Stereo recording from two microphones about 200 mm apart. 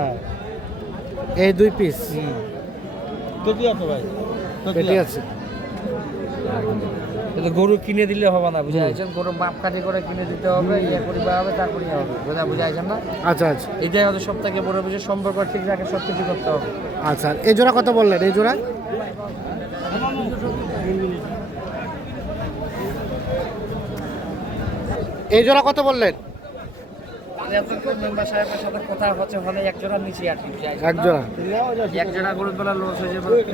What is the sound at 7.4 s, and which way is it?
A man's voice, 35° right (ahead or behind).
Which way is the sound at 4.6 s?
20° left (ahead or behind).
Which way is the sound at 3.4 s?
35° left (ahead or behind).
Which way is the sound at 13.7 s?
25° right (ahead or behind).